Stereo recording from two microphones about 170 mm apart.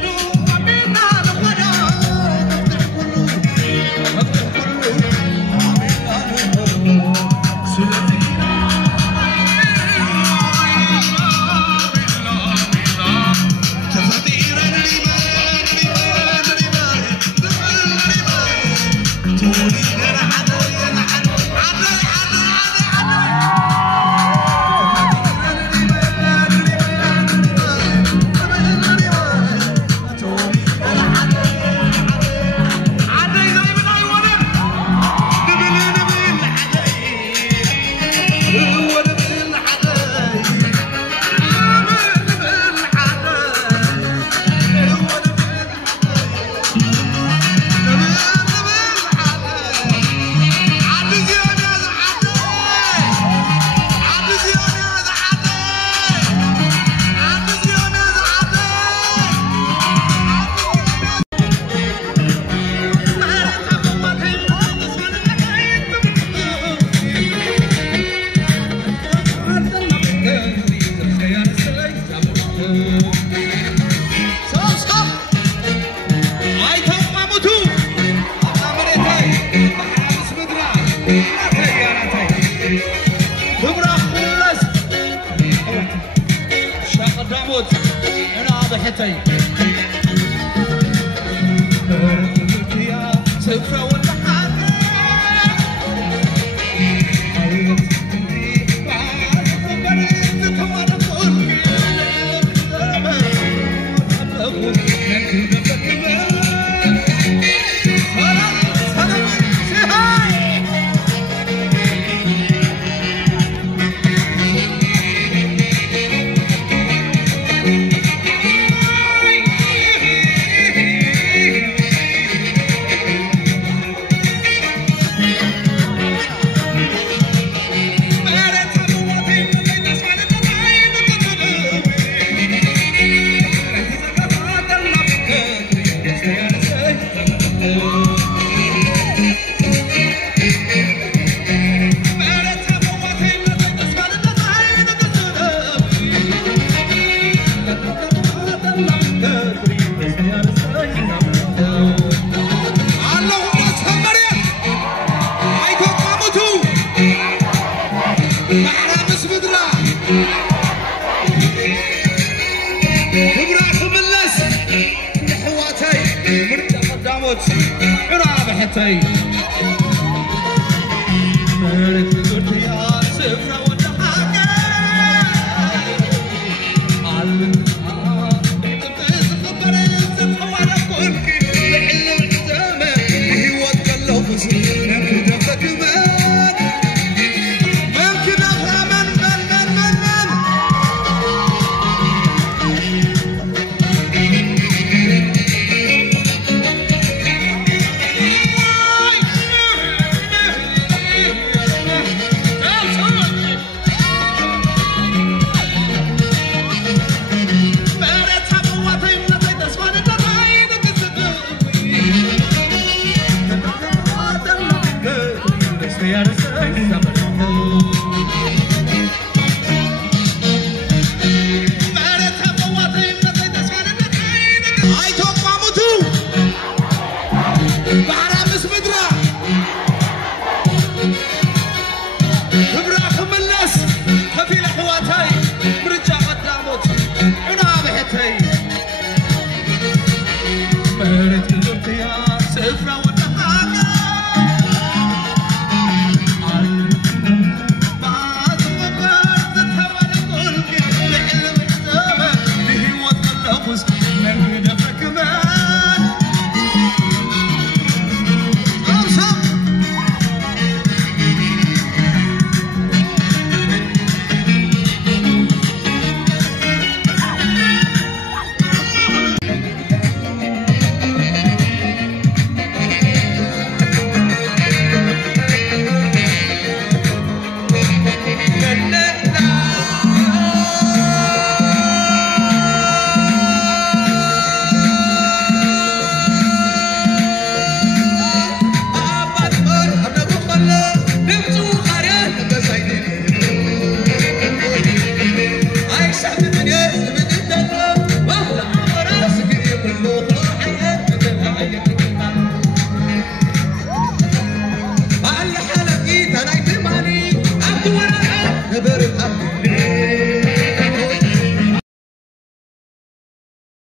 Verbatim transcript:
راب حتي مالك قلت يا سفرة والحاجة علم تخبر يزف على كلك بحل القدامة هي وتكلف ناكل دفك مان ممكن أفهم من من من من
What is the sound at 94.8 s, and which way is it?
Music, 30° left (ahead or behind).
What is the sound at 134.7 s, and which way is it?
Music, 55° left (ahead or behind).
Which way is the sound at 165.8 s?
60° left (ahead or behind).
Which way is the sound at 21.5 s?
20° left (ahead or behind).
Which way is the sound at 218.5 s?
25° left (ahead or behind).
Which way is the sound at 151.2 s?
20° left (ahead or behind).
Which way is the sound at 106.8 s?
60° left (ahead or behind).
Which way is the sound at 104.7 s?
65° left (ahead or behind).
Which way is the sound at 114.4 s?
30° left (ahead or behind).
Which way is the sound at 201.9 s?
25° left (ahead or behind).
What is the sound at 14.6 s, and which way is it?
Music, 35° left (ahead or behind).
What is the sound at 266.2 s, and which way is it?
Music, 20° left (ahead or behind).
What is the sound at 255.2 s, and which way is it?
Music, 20° left (ahead or behind).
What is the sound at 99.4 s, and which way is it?
Music, 45° left (ahead or behind).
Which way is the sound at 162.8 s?
55° left (ahead or behind).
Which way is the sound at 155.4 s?
35° left (ahead or behind).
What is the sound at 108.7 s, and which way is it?
Music, 15° left (ahead or behind).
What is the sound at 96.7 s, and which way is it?
Music, 35° left (ahead or behind).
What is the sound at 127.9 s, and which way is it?
Music, 30° left (ahead or behind).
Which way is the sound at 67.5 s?
5° right (ahead or behind).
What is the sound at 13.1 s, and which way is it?
Music, 10° left (ahead or behind).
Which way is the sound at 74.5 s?
30° left (ahead or behind).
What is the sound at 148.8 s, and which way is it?
Music, 25° left (ahead or behind).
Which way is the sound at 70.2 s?
70° left (ahead or behind).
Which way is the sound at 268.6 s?
15° right (ahead or behind).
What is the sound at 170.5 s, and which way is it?
Music, 20° left (ahead or behind).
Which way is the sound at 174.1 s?
20° left (ahead or behind).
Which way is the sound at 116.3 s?
35° left (ahead or behind).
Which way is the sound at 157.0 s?
40° left (ahead or behind).